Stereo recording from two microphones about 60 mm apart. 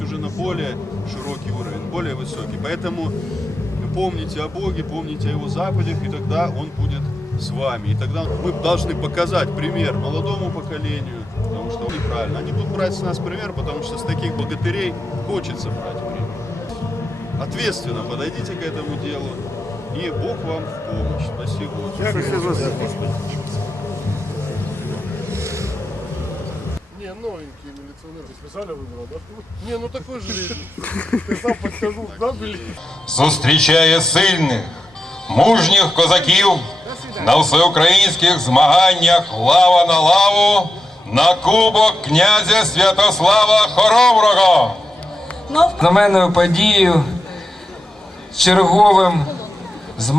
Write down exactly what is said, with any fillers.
Уже на более широкий уровень, более высокий. Поэтому помните о Боге, помните о Его заповедях, и тогда Он будет с вами. И тогда мы должны показать пример молодому поколению, потому что он неправильно. Они будут брать с нас пример, потому что с таких богатырей хочется брать пример. Ответственно подойдите к этому делу, и Бог вам в помощь. Спасибо. Не, новенький милиционер. Ты специально выбрал, да? Не, ну такой же. Ты сам подскажу, да, были? Зустрічає сильних, мужніх козаків, на всеукраїнських змаганнях лава на лаву, на кубок князя Святослава Хороброго. Знаменною подією, черговим змаганням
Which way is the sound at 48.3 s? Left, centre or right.
Centre.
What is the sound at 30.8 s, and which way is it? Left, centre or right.
A man's voice, left.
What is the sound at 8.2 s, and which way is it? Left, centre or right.
Speech, centre.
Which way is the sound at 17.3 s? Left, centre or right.
Centre.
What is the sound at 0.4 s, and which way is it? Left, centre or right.
Speech, centre.